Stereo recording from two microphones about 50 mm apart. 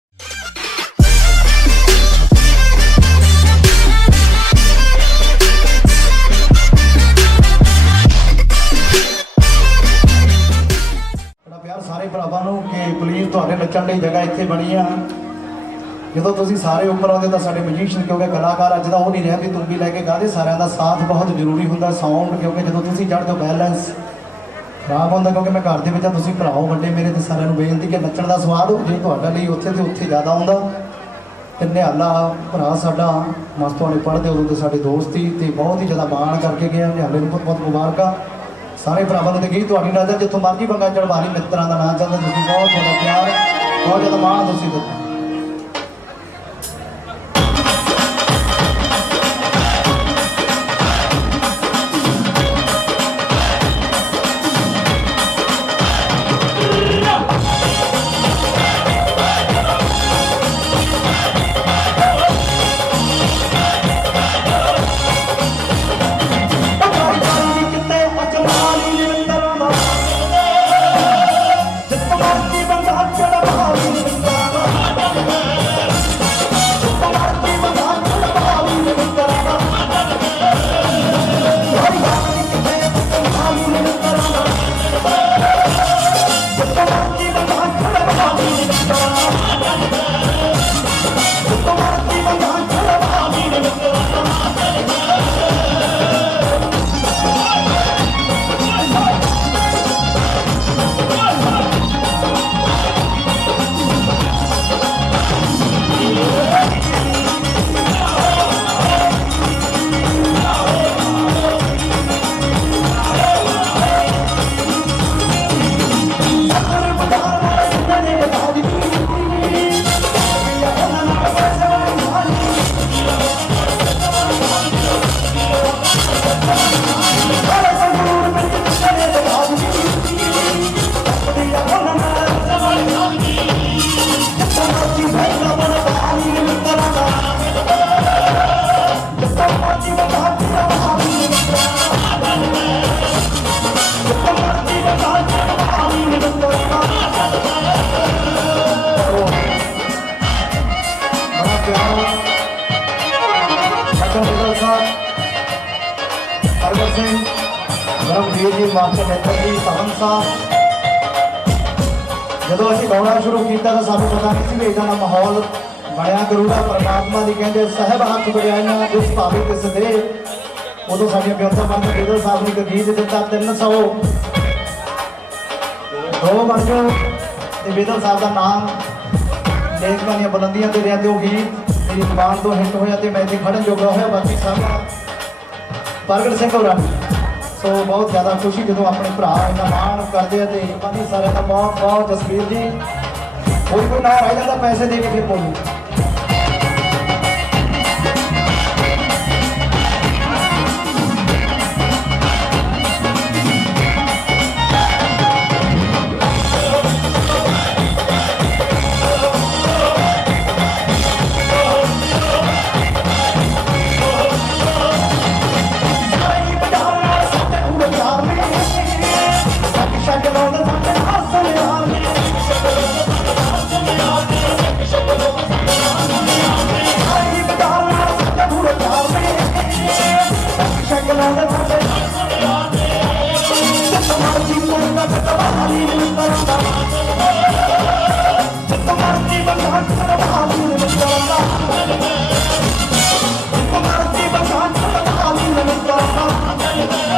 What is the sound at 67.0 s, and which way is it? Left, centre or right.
Music, right.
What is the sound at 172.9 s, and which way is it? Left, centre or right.
Speech, right.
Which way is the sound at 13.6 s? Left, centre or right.
Right.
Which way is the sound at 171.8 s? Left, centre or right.
Centre.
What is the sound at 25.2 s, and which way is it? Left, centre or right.
A man's voice, right.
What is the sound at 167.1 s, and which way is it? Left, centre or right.
Speech, right.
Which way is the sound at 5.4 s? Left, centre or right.
Centre.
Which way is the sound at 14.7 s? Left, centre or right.
Right.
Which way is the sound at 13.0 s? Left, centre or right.
Centre.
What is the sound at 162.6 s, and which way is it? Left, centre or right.
Speech, centre.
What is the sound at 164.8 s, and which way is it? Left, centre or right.
Music, centre.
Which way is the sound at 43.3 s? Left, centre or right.
Centre.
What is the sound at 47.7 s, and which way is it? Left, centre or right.
Music, centre.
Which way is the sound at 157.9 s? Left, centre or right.
Centre.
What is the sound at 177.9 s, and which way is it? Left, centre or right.
Speech, right.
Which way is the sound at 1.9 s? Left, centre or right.
Centre.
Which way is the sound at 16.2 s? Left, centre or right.
Right.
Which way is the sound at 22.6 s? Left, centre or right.
Right.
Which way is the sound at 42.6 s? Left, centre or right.
Centre.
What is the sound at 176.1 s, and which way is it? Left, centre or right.
Music, centre.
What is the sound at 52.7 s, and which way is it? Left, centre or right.
Music, centre.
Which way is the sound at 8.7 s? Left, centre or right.
Centre.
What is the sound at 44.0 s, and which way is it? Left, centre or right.
A man's voice, right.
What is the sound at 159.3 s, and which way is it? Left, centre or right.
Music, centre.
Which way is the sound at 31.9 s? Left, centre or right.
Right.